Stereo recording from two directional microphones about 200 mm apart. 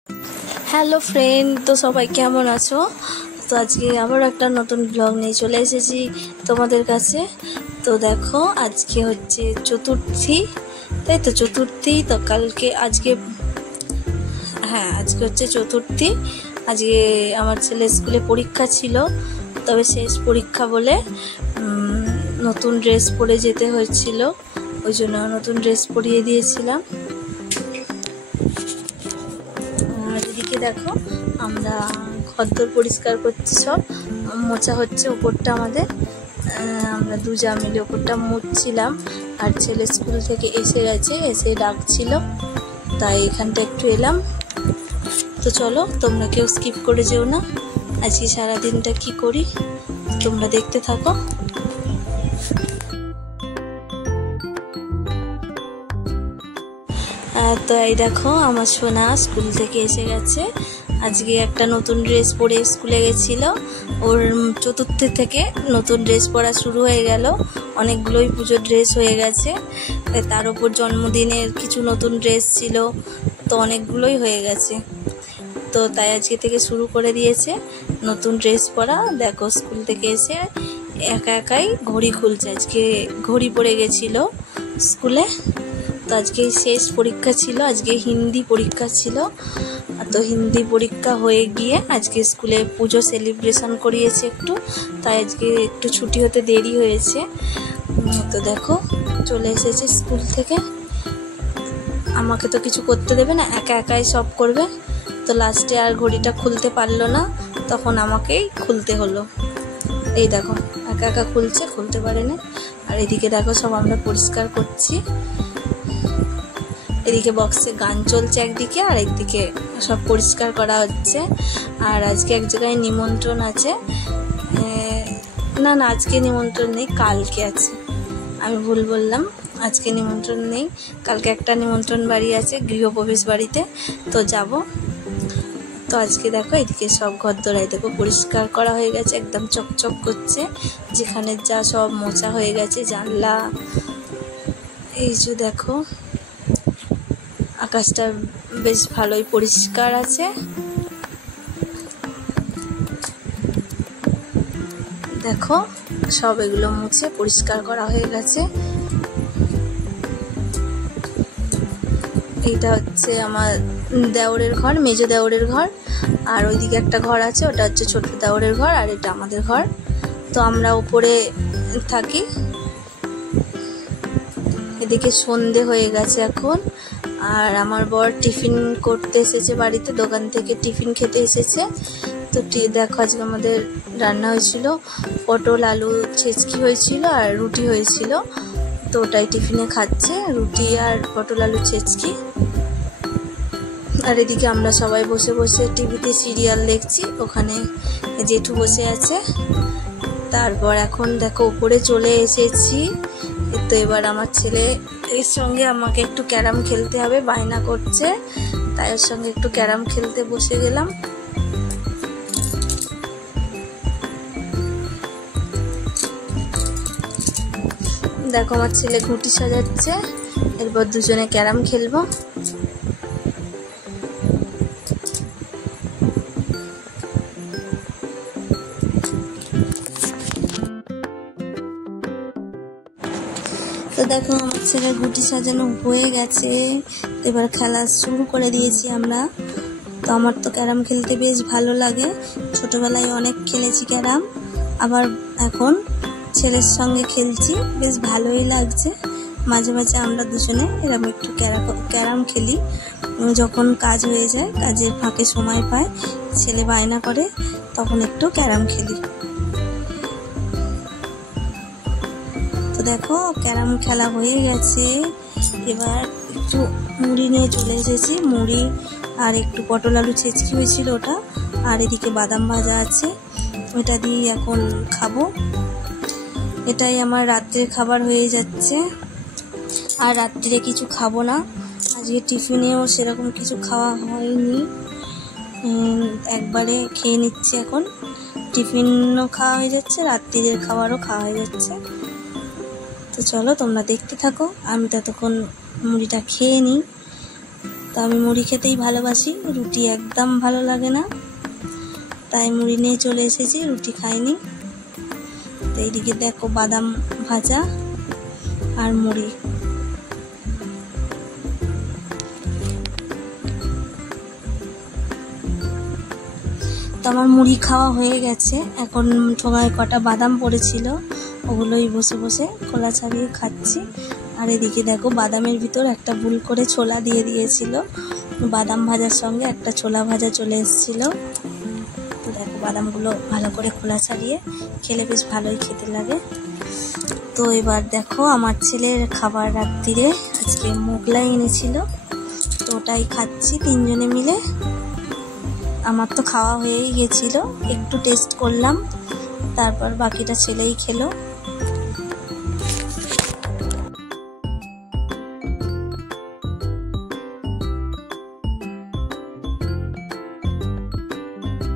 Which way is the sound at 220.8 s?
20° left (ahead or behind).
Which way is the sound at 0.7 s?
35° left (ahead or behind).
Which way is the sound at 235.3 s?
15° left (ahead or behind).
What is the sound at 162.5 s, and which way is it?
A woman's voice, 20° left (ahead or behind).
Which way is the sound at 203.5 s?
25° left (ahead or behind).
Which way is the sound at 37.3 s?
15° left (ahead or behind).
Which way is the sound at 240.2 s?
15° left (ahead or behind).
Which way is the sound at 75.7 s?
35° left (ahead or behind).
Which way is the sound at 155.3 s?
20° left (ahead or behind).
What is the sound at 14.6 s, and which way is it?
Speech, 35° left (ahead or behind).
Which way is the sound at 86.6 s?
30° left (ahead or behind).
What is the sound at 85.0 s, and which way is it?
Music, 30° left (ahead or behind).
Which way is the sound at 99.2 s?
25° left (ahead or behind).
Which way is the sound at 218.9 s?
20° left (ahead or behind).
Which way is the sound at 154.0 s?
Centre (ahead or behind).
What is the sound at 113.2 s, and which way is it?
Music, 25° left (ahead or behind).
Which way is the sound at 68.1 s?
40° left (ahead or behind).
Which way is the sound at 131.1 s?
30° left (ahead or behind).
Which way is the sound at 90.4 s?
25° left (ahead or behind).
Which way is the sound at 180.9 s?
25° left (ahead or behind).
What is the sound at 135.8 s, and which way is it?
Speech, 30° left (ahead or behind).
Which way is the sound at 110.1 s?
25° left (ahead or behind).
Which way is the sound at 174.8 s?
25° left (ahead or behind).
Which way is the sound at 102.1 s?
25° left (ahead or behind).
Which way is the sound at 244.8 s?
20° left (ahead or behind).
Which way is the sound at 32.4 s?
20° left (ahead or behind).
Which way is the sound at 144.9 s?
30° left (ahead or behind).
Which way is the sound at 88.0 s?
30° left (ahead or behind).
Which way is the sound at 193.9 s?
20° left (ahead or behind).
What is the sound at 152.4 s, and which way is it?
Music, centre (ahead or behind).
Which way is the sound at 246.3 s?
20° left (ahead or behind).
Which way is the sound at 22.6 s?
30° left (ahead or behind).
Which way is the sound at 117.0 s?
25° left (ahead or behind).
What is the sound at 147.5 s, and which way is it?
Speech, 30° left (ahead or behind).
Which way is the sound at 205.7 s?
30° left (ahead or behind).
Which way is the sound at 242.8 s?
20° left (ahead or behind).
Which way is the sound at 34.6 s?
15° left (ahead or behind).